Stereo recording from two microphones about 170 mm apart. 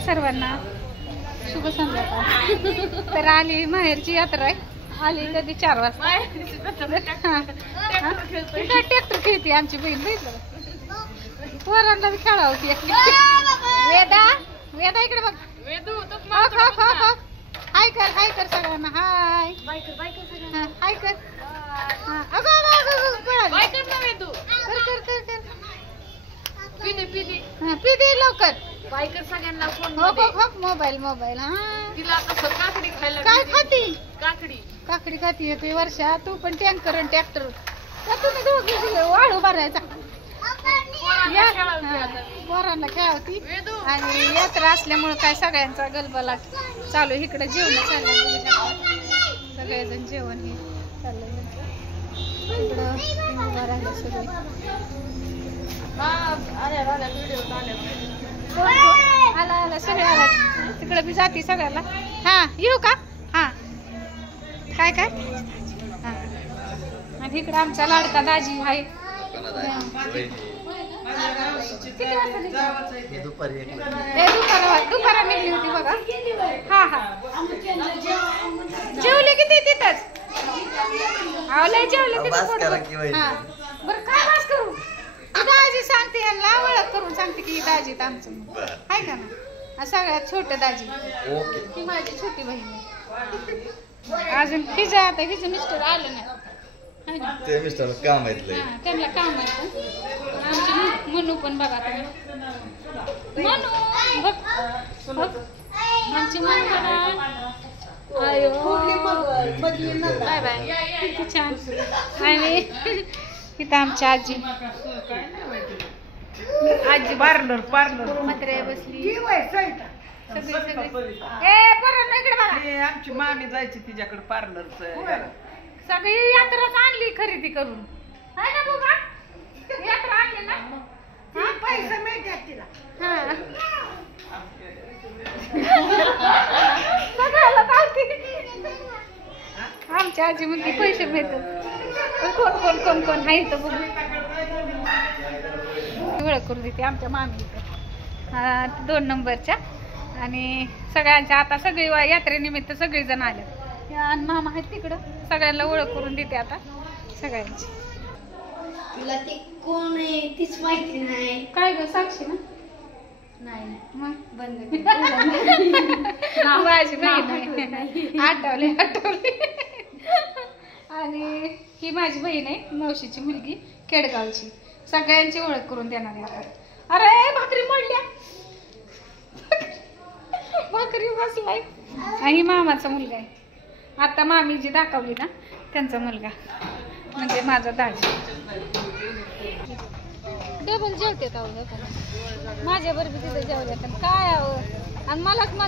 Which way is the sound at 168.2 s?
5° left (ahead or behind).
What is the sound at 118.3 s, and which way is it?
A woman's voice, 20° right (ahead or behind).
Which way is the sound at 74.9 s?
10° right (ahead or behind).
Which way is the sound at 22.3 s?
20° right (ahead or behind).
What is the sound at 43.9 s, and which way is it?
A child's voice, 20° right (ahead or behind).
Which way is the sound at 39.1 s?
15° right (ahead or behind).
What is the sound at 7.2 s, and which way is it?
A woman's voice, 15° right (ahead or behind).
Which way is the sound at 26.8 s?
25° left (ahead or behind).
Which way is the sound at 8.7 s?
10° right (ahead or behind).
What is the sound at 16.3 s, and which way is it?
A woman's voice, 15° right (ahead or behind).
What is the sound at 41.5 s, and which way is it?
Speech, 10° left (ahead or behind).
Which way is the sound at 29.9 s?
20° right (ahead or behind).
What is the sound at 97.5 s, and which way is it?
A man's voice, 65° right (ahead or behind).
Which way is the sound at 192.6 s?
25° left (ahead or behind).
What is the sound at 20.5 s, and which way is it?
A child's voice, 20° right (ahead or behind).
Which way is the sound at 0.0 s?
Centre (ahead or behind).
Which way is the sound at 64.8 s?
Centre (ahead or behind).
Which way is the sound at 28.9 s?
20° left (ahead or behind).